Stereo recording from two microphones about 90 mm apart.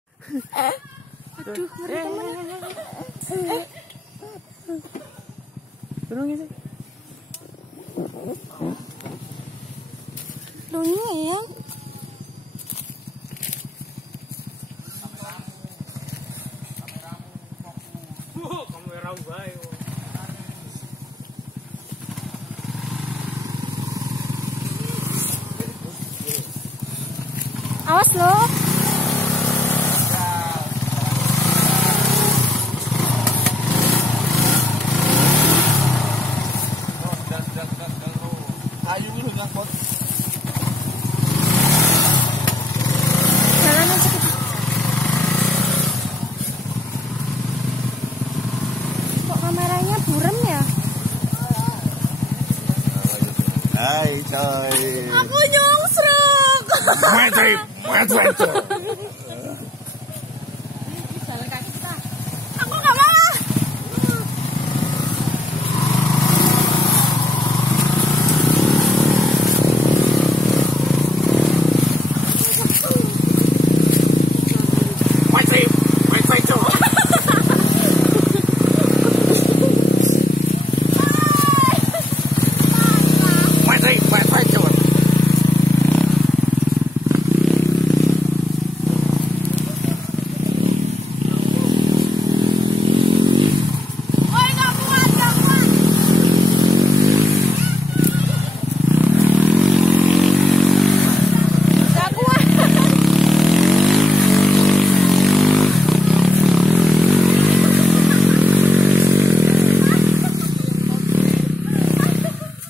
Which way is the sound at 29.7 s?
25° left (ahead or behind).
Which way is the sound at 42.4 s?
45° left (ahead or behind).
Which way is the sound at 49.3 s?
35° right (ahead or behind).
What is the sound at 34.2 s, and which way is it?
Vehicle, 35° left (ahead or behind).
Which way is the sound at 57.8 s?
45° right (ahead or behind).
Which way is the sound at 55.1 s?
45° right (ahead or behind).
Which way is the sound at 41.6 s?
35° left (ahead or behind).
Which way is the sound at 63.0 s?
40° right (ahead or behind).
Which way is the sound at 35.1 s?
15° left (ahead or behind).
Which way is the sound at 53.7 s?
40° right (ahead or behind).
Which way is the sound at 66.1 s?
45° left (ahead or behind).